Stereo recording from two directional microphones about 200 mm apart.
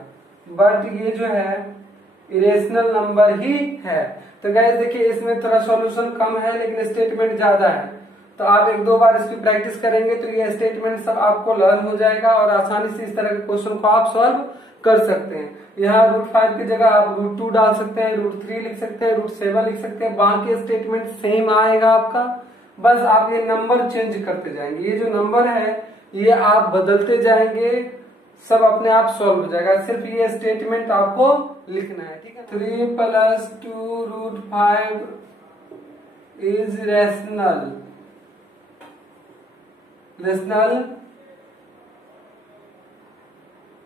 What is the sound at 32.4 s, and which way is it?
Speech, 5° left (ahead or behind).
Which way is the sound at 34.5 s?
5° left (ahead or behind).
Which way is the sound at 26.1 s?
20° left (ahead or behind).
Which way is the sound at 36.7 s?
Centre (ahead or behind).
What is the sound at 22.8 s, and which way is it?
A man's voice, 10° left (ahead or behind).